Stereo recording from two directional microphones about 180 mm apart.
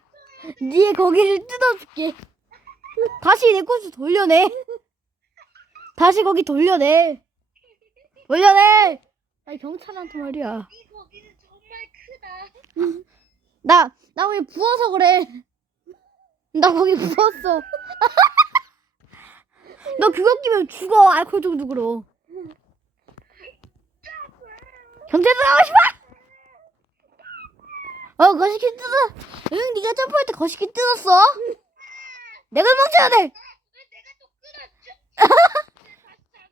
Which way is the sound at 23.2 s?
55° right (ahead or behind).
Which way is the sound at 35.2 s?
15° right (ahead or behind).